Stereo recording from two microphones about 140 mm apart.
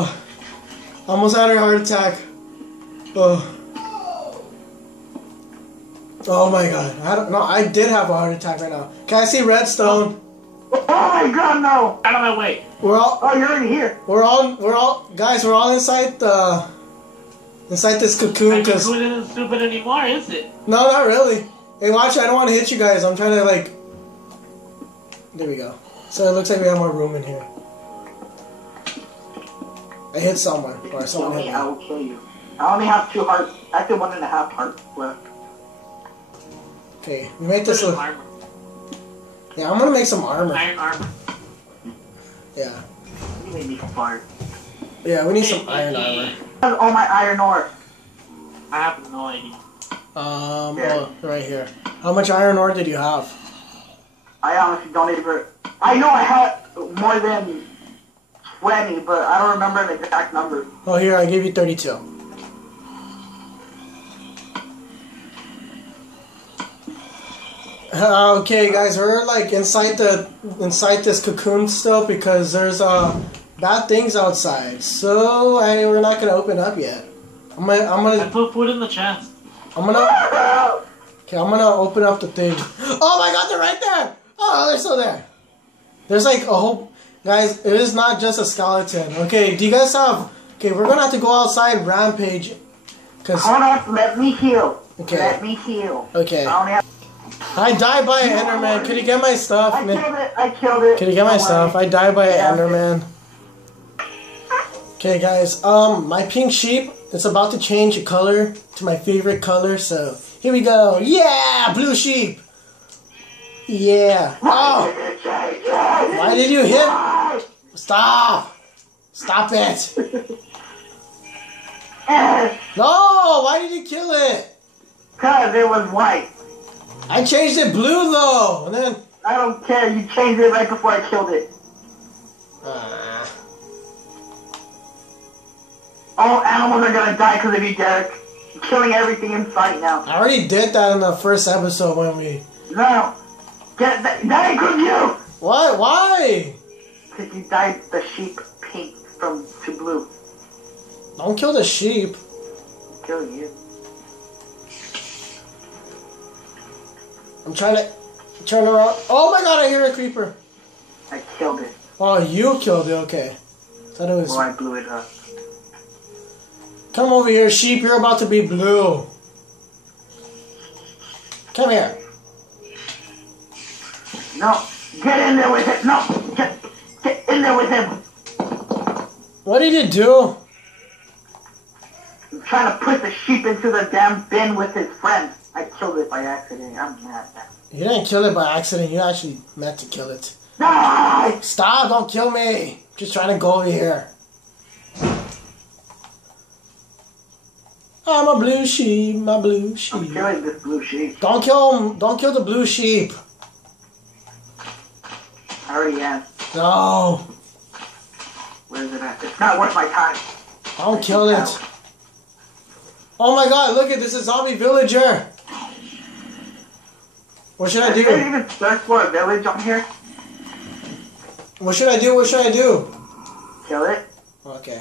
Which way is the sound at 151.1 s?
55° left (ahead or behind).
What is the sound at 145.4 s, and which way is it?
Speech, 55° left (ahead or behind).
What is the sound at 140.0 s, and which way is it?
Speech, 55° left (ahead or behind).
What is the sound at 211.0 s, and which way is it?
A man's voice, 55° left (ahead or behind).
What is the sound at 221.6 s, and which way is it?
A man's voice, 60° left (ahead or behind).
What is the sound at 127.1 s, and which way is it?
Speech, 55° left (ahead or behind).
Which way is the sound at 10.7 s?
5° right (ahead or behind).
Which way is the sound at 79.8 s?
20° left (ahead or behind).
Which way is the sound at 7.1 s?
50° left (ahead or behind).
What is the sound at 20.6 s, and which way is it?
Speech, 50° left (ahead or behind).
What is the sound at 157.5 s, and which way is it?
Speech, 55° left (ahead or behind).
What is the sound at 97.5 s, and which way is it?
Speech, 55° left (ahead or behind).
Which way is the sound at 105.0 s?
55° left (ahead or behind).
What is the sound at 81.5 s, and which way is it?
Speech, 55° left (ahead or behind).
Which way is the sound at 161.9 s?
50° left (ahead or behind).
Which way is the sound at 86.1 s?
55° left (ahead or behind).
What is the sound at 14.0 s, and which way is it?
Speech, 50° left (ahead or behind).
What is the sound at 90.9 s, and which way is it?
Speech, 55° left (ahead or behind).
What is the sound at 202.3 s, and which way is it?
A man's voice, 55° left (ahead or behind).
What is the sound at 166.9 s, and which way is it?
Speech, 55° left (ahead or behind).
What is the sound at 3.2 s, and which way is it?
Speech, 50° left (ahead or behind).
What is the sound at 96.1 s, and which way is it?
Speech, 15° left (ahead or behind).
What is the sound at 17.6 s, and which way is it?
Speech, 50° left (ahead or behind).